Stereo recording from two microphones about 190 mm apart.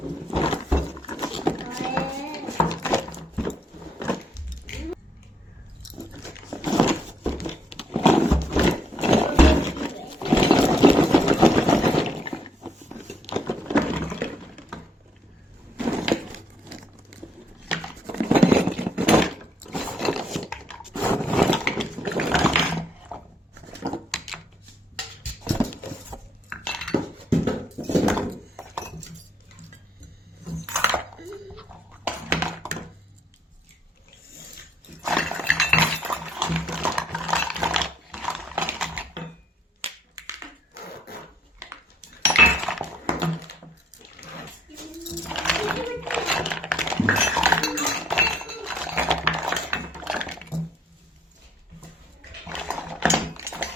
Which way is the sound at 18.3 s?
10° right (ahead or behind).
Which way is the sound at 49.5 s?
5° right (ahead or behind).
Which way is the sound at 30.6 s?
10° right (ahead or behind).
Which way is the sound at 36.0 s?
Centre (ahead or behind).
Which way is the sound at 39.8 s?
30° right (ahead or behind).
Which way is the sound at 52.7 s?
10° right (ahead or behind).